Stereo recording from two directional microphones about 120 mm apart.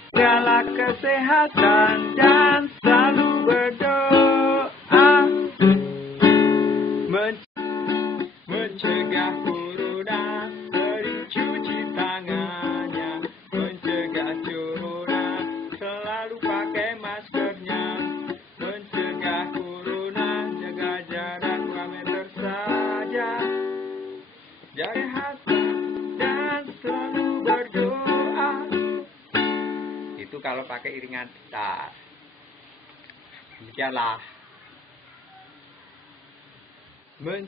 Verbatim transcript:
Jaga kesehatan dan selalu berdoa, Men- mencegah corona, sering cuci tangannya, mencegah corona, selalu pakai maskernya, mencegah corona, jaga jarak dua meter saja, jaga kesehatan dan selalu berdoa. Itu kalau pakai iringan gitar. Demikianlah.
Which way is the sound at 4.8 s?
20° left (ahead or behind).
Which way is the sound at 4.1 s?
30° left (ahead or behind).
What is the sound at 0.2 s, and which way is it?
Music, centre (ahead or behind).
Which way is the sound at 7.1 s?
Centre (ahead or behind).